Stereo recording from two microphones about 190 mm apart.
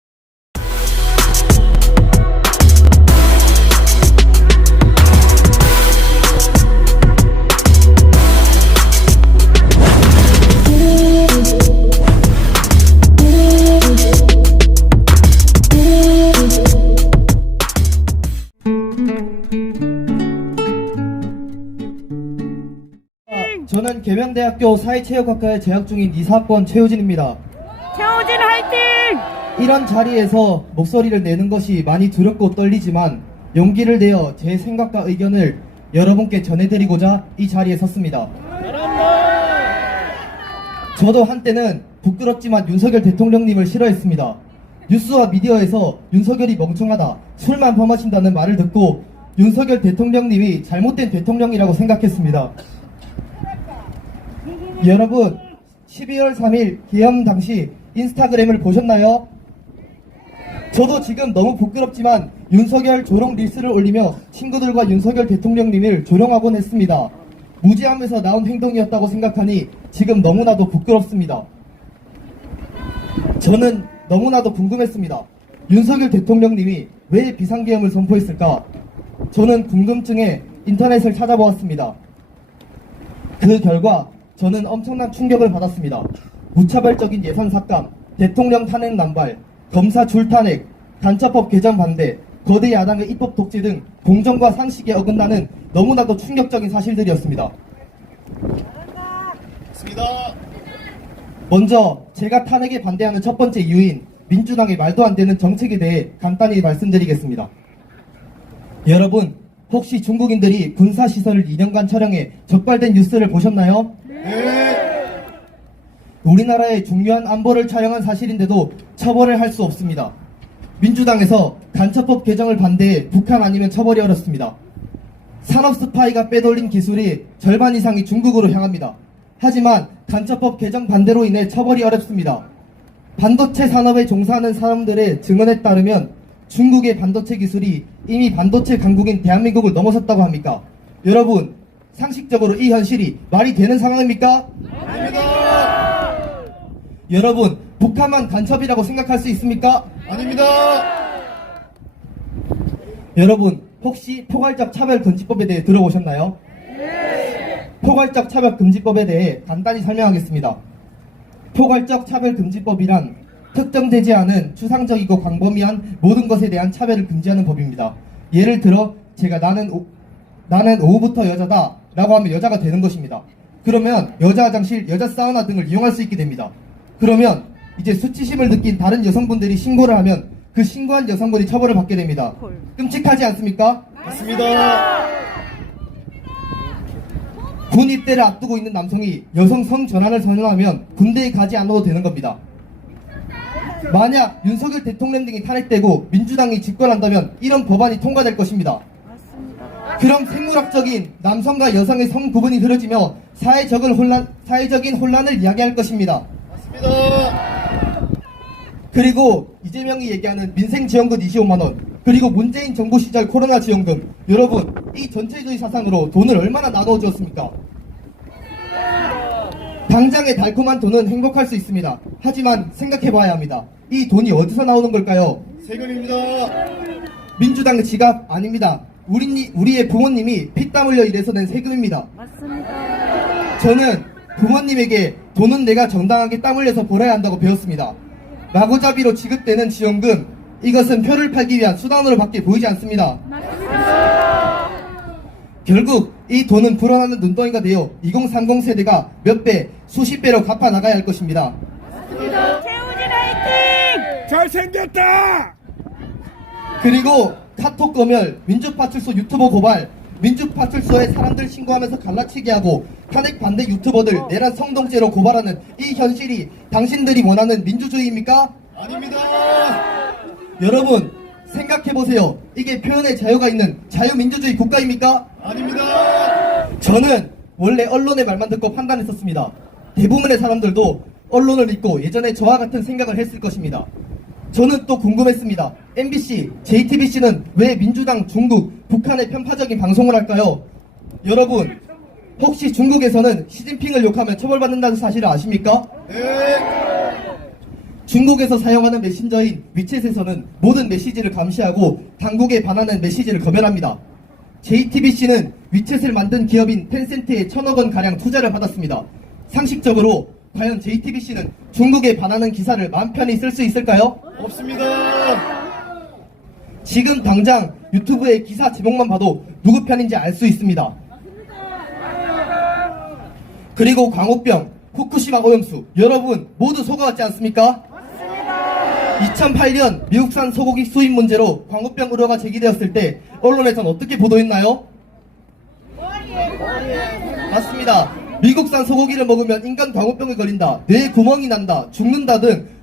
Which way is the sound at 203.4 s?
35° right (ahead or behind).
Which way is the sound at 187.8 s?
35° right (ahead or behind).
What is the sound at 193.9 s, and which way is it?
A man's voice, 40° right (ahead or behind).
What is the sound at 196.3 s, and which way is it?
A man's voice, 35° right (ahead or behind).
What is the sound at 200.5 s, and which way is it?
A man's voice, 35° right (ahead or behind).